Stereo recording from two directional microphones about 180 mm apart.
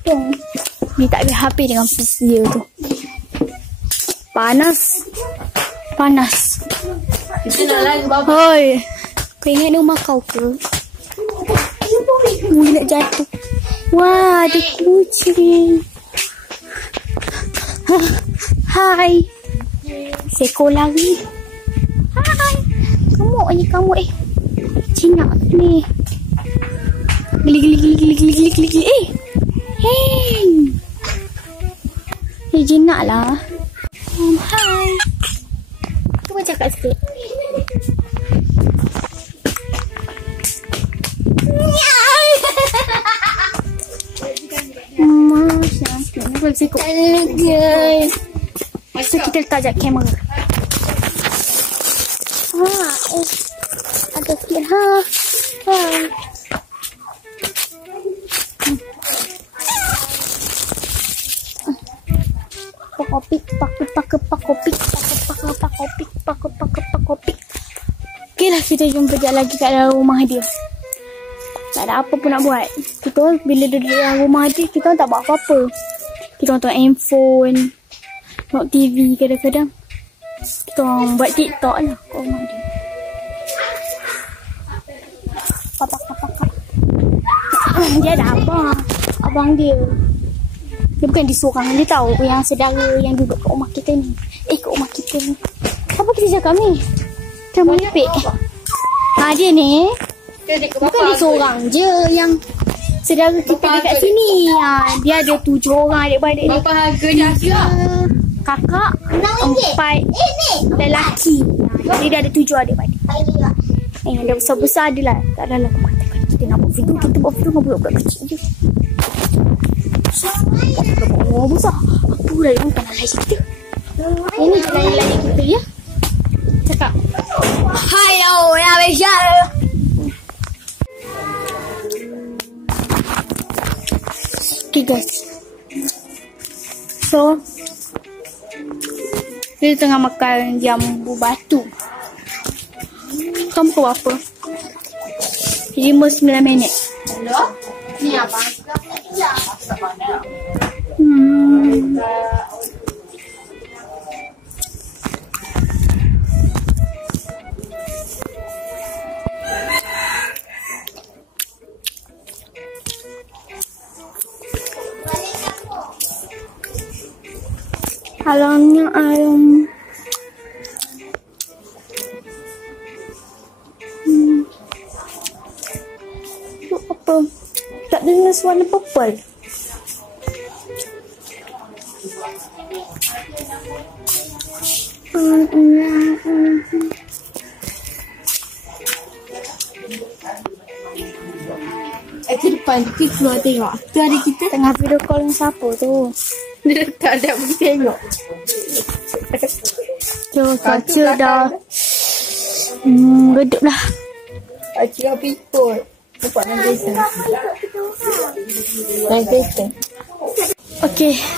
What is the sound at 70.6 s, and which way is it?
Music, centre (ahead or behind).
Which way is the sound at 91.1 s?
20° left (ahead or behind).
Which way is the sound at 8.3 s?
Centre (ahead or behind).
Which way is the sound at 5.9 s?
Centre (ahead or behind).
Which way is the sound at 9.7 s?
35° right (ahead or behind).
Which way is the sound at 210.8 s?
5° left (ahead or behind).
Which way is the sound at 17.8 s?
20° left (ahead or behind).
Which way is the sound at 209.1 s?
25° right (ahead or behind).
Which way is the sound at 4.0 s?
Centre (ahead or behind).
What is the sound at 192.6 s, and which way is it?
A woman's voice, 15° left (ahead or behind).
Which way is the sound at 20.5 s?
Centre (ahead or behind).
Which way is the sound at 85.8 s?
30° left (ahead or behind).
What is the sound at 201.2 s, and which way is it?
A woman's voice, 15° right (ahead or behind).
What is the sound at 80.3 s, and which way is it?
Music, centre (ahead or behind).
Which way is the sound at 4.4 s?
10° left (ahead or behind).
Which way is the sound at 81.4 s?
5° left (ahead or behind).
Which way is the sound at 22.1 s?
Centre (ahead or behind).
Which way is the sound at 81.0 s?
5° left (ahead or behind).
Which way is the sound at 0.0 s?
Centre (ahead or behind).